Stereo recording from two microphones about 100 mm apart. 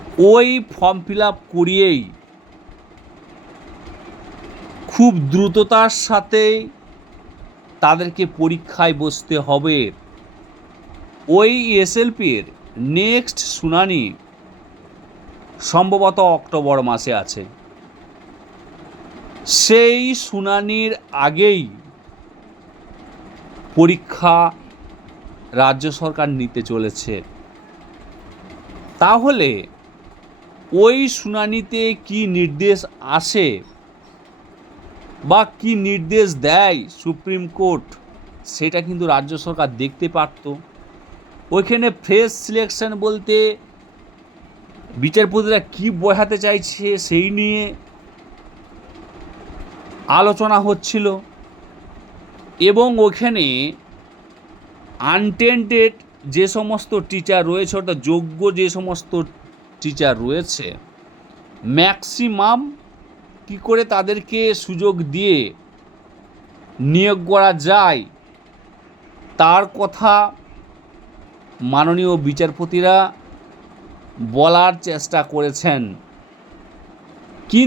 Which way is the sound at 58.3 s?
35° right (ahead or behind).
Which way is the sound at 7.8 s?
35° right (ahead or behind).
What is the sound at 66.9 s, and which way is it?
Speech, 35° right (ahead or behind).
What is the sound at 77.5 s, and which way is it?
Speech, 35° right (ahead or behind).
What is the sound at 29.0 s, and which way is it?
Speech, 40° right (ahead or behind).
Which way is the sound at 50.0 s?
35° right (ahead or behind).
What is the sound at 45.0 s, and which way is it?
A man's voice, 35° right (ahead or behind).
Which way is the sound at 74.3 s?
40° right (ahead or behind).